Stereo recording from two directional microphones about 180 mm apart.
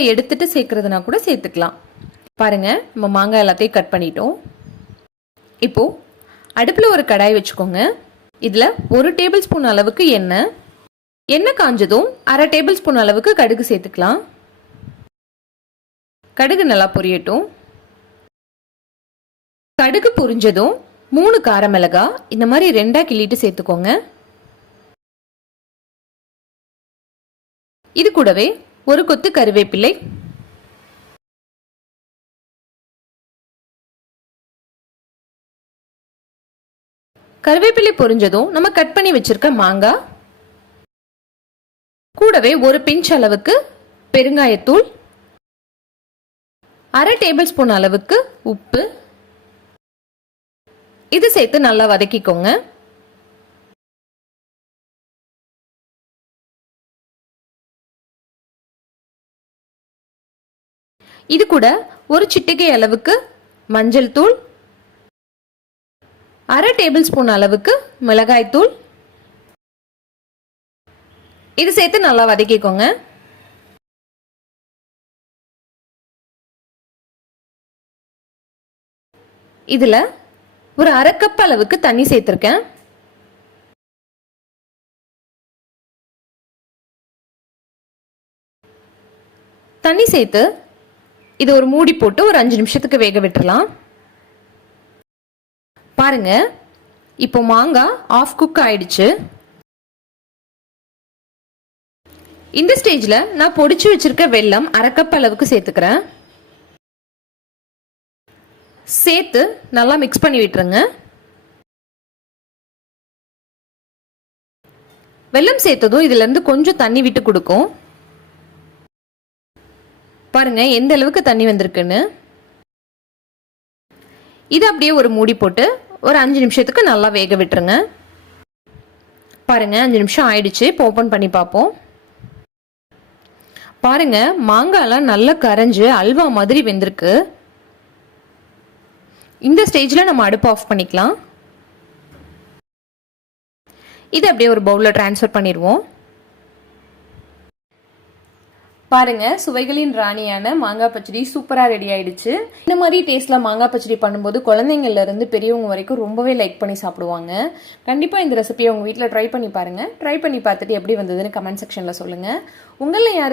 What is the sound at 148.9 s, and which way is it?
A woman's voice, 20° left (ahead or behind).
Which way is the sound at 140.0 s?
50° left (ahead or behind).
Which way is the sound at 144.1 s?
60° left (ahead or behind).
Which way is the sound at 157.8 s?
35° left (ahead or behind).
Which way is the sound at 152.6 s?
30° left (ahead or behind).